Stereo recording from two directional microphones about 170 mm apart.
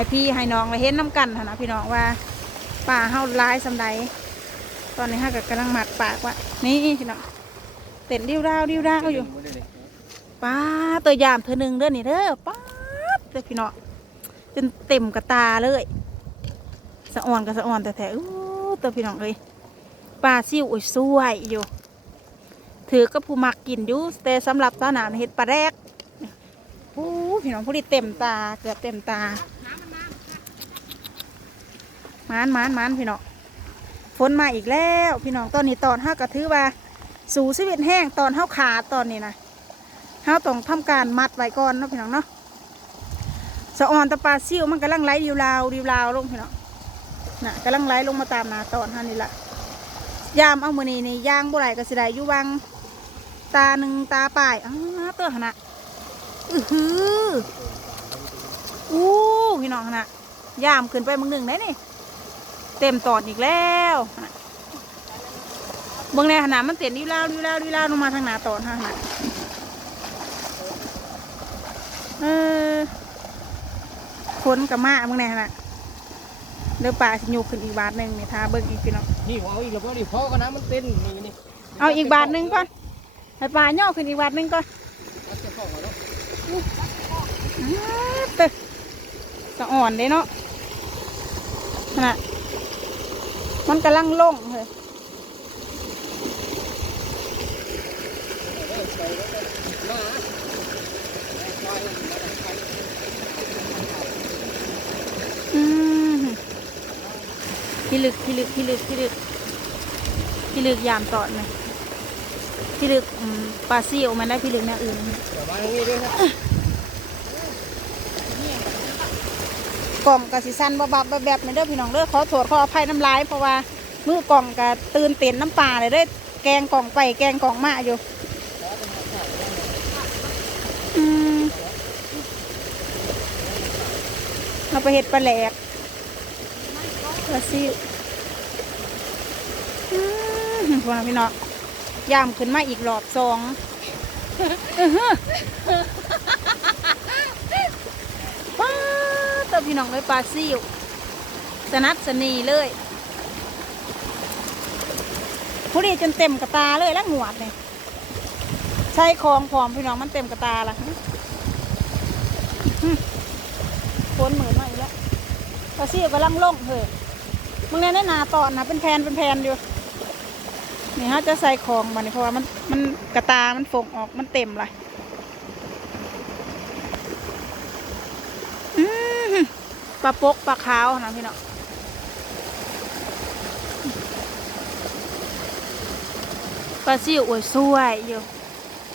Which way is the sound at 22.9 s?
10° right (ahead or behind).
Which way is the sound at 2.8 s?
5° right (ahead or behind).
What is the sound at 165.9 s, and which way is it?
Speech, 30° right (ahead or behind).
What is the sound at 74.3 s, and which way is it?
Speech, 15° right (ahead or behind).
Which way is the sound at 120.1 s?
20° right (ahead or behind).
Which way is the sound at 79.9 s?
30° left (ahead or behind).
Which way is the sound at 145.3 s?
75° right (ahead or behind).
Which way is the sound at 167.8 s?
30° right (ahead or behind).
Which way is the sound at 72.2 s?
10° right (ahead or behind).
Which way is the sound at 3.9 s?
50° right (ahead or behind).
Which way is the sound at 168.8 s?
5° right (ahead or behind).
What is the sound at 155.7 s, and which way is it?
Speech, 10° right (ahead or behind).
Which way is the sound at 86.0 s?
90° right.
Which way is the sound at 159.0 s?
10° right (ahead or behind).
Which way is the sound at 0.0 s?
10° left (ahead or behind).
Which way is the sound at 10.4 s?
Centre (ahead or behind).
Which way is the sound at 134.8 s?
10° right (ahead or behind).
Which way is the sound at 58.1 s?
15° right (ahead or behind).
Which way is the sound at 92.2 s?
45° right (ahead or behind).